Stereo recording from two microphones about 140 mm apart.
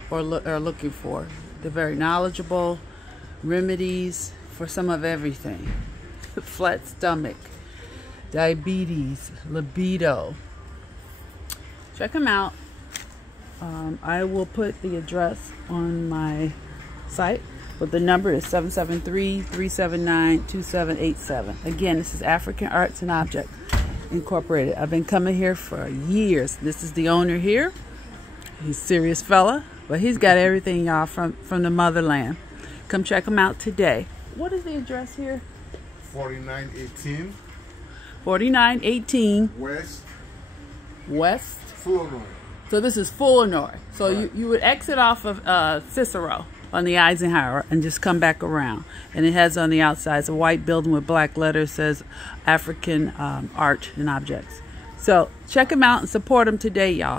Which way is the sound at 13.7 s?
20° left (ahead or behind).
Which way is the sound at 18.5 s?
20° right (ahead or behind).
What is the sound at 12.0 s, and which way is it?
Speech, 15° left (ahead or behind).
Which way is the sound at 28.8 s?
5° left (ahead or behind).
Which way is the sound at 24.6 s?
10° right (ahead or behind).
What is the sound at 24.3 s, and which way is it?
Speech, 30° right (ahead or behind).